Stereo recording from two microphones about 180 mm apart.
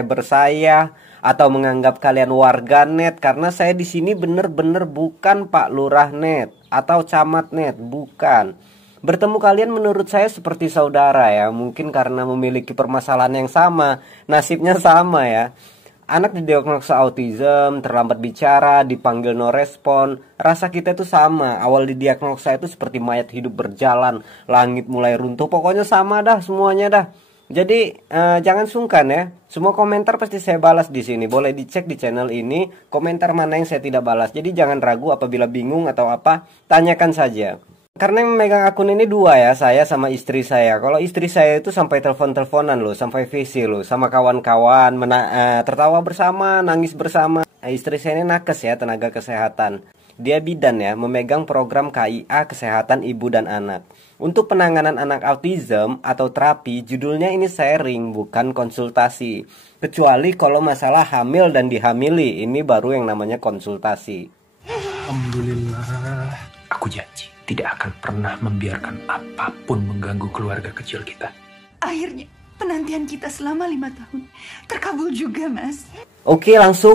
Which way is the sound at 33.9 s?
35° right (ahead or behind).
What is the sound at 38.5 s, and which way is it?
Speech, 40° right (ahead or behind).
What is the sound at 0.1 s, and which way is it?
Speech, 45° right (ahead or behind).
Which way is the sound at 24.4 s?
45° right (ahead or behind).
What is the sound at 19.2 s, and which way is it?
Speech, 35° right (ahead or behind).